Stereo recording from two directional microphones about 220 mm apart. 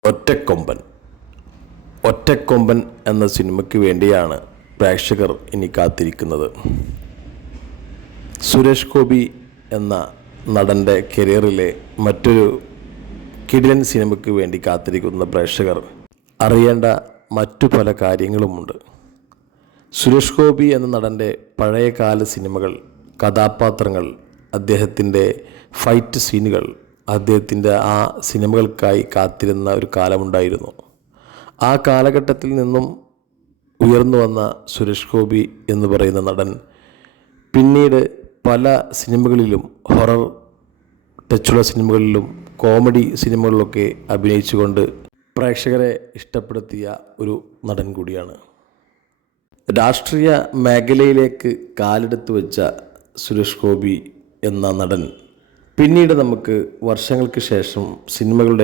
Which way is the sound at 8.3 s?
45° right (ahead or behind).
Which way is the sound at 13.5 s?
50° right (ahead or behind).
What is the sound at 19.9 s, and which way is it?
Speech, 45° right (ahead or behind).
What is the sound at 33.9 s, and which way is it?
A man's voice, 45° right (ahead or behind).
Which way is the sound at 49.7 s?
45° right (ahead or behind).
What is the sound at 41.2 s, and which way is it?
A man's voice, 50° right (ahead or behind).